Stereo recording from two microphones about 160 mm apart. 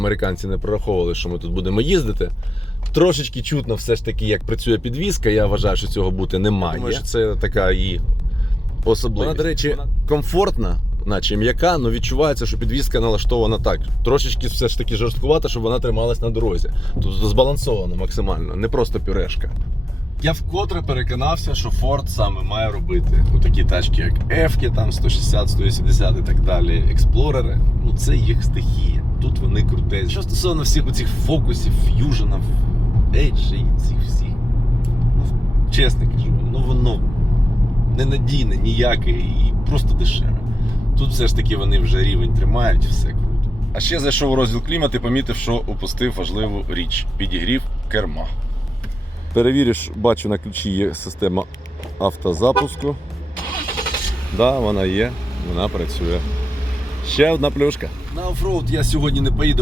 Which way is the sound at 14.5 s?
50° left (ahead or behind).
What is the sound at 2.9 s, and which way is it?
Speech, 50° left (ahead or behind).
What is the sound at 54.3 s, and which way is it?
Speech, 5° left (ahead or behind).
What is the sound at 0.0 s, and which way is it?
Speech, 30° left (ahead or behind).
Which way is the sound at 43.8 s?
10° left (ahead or behind).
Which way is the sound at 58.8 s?
5° right (ahead or behind).